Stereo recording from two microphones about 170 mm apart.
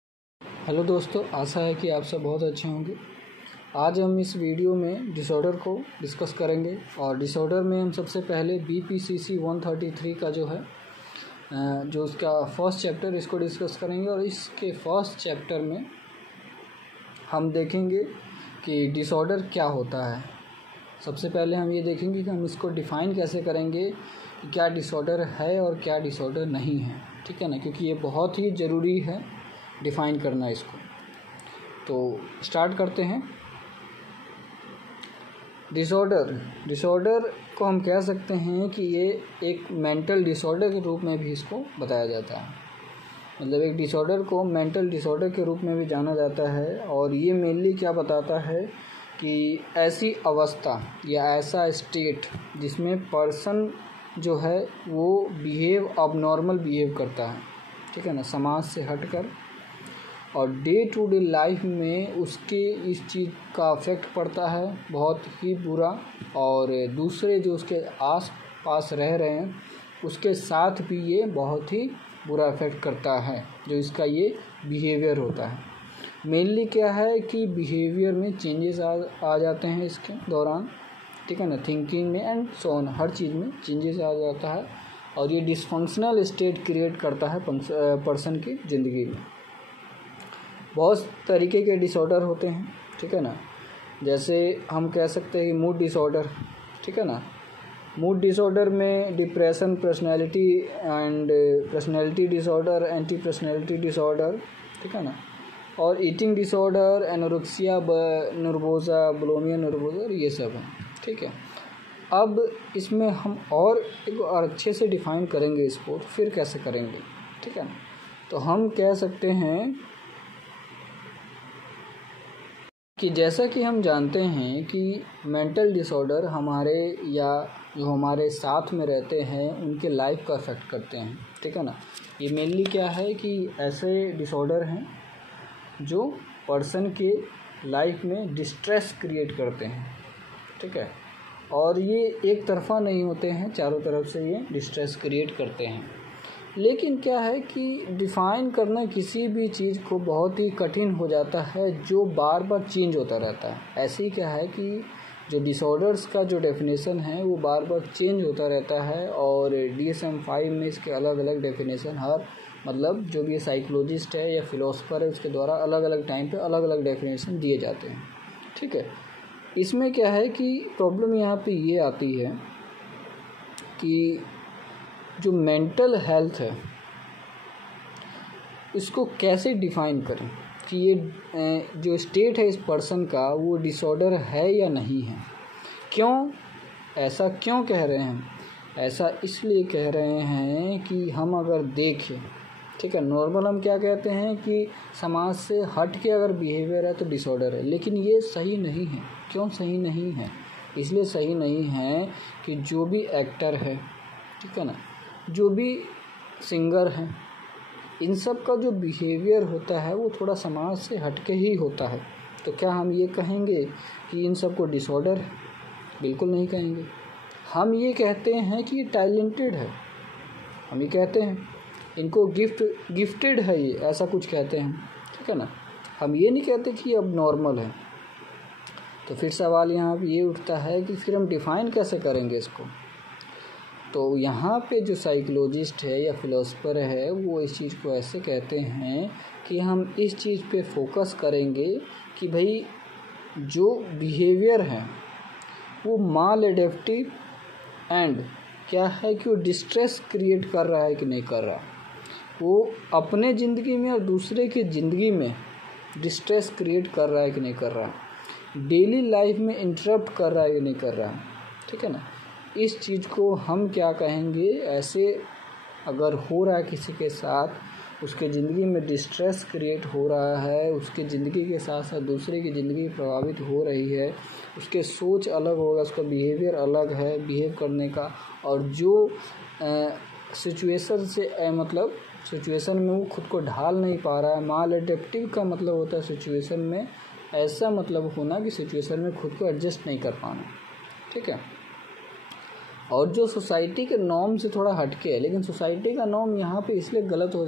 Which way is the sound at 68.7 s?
25° left (ahead or behind).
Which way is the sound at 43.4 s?
25° left (ahead or behind).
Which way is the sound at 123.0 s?
25° left (ahead or behind).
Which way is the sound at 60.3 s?
20° left (ahead or behind).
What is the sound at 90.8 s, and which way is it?
Speech, 20° left (ahead or behind).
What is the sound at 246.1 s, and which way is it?
Speech, 25° left (ahead or behind).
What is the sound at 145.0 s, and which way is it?
Speech, 30° left (ahead or behind).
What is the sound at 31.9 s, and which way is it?
Speech, 25° left (ahead or behind).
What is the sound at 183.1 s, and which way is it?
Speech, 25° left (ahead or behind).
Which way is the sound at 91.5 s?
20° left (ahead or behind).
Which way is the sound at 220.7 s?
25° left (ahead or behind).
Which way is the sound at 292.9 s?
20° left (ahead or behind).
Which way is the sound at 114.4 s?
20° left (ahead or behind).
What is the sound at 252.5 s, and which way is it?
Speech, 25° left (ahead or behind).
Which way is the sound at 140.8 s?
15° left (ahead or behind).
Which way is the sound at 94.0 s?
20° left (ahead or behind).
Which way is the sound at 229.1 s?
20° left (ahead or behind).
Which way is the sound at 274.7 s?
25° left (ahead or behind).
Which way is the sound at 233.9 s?
25° left (ahead or behind).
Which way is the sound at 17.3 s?
20° left (ahead or behind).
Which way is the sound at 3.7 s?
25° left (ahead or behind).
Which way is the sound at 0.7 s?
25° left (ahead or behind).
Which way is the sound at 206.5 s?
25° left (ahead or behind).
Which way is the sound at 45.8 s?
15° left (ahead or behind).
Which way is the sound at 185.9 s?
20° left (ahead or behind).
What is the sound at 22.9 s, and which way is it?
Speech, 25° left (ahead or behind).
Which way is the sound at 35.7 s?
20° left (ahead or behind).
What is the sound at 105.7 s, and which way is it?
Speech, 20° left (ahead or behind).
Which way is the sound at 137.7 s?
15° left (ahead or behind).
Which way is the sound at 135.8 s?
15° left (ahead or behind).